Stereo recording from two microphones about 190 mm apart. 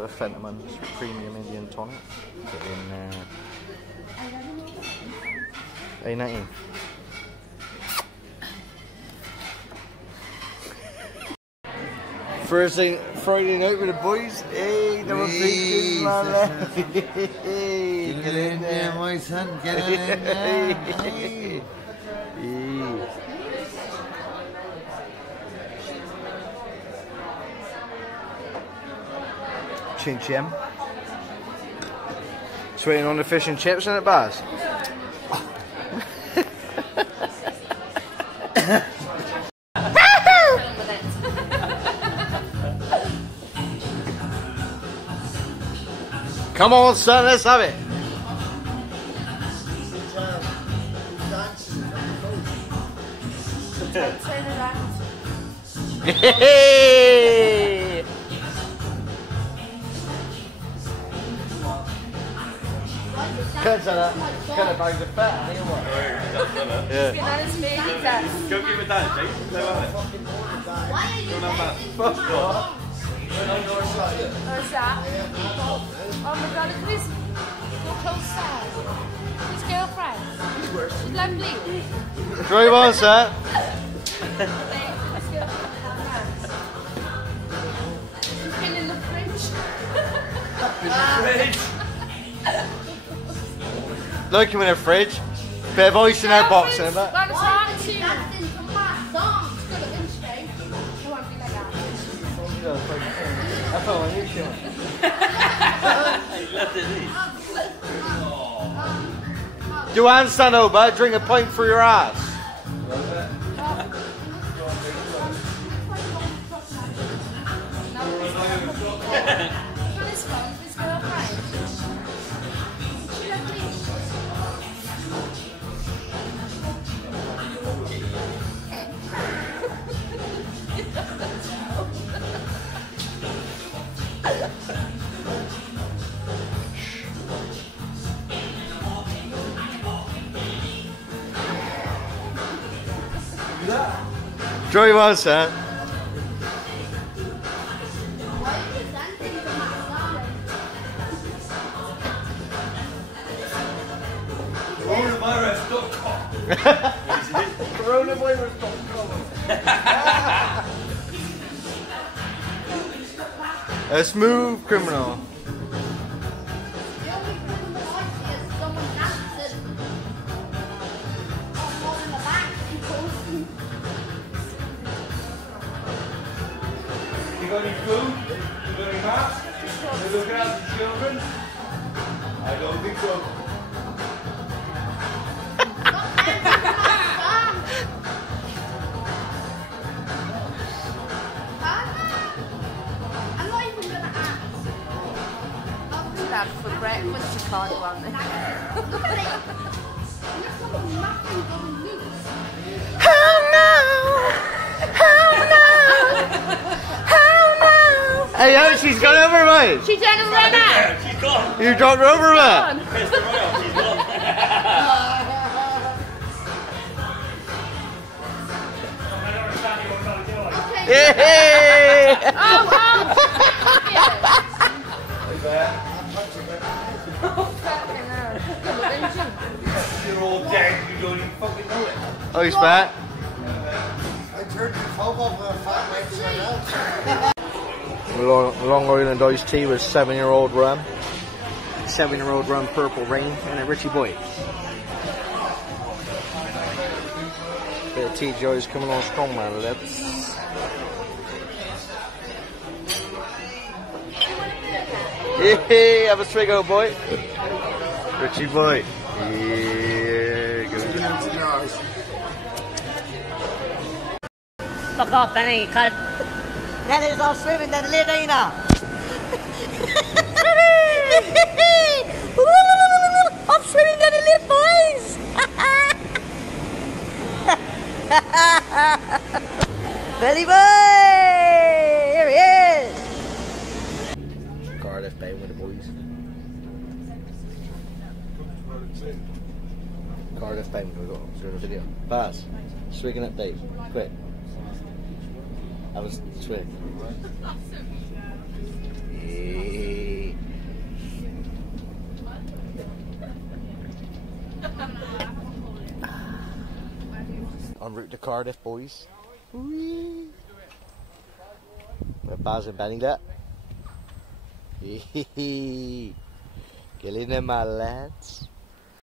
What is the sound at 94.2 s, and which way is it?
Speech, 5° right (ahead or behind).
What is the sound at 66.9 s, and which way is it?
Speech, centre (ahead or behind).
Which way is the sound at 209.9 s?
5° left (ahead or behind).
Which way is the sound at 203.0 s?
Centre (ahead or behind).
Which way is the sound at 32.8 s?
10° right (ahead or behind).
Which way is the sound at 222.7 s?
25° right (ahead or behind).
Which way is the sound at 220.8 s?
5° right (ahead or behind).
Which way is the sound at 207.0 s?
10° right (ahead or behind).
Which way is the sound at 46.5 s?
Centre (ahead or behind).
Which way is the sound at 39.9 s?
Centre (ahead or behind).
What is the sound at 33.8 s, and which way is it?
A man's voice, 5° left (ahead or behind).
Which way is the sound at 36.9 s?
5° right (ahead or behind).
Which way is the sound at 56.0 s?
Centre (ahead or behind).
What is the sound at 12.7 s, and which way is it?
Speech, 40° right (ahead or behind).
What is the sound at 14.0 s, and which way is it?
Speech, centre (ahead or behind).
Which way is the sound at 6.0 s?
Centre (ahead or behind).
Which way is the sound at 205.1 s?
10° right (ahead or behind).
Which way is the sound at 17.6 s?
Centre (ahead or behind).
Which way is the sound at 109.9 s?
5° right (ahead or behind).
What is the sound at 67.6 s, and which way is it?
A woman's voice, 10° left (ahead or behind).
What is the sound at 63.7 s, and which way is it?
Speech, 5° right (ahead or behind).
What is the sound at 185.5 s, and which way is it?
Snicker, 5° left (ahead or behind).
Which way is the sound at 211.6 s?
5° right (ahead or behind).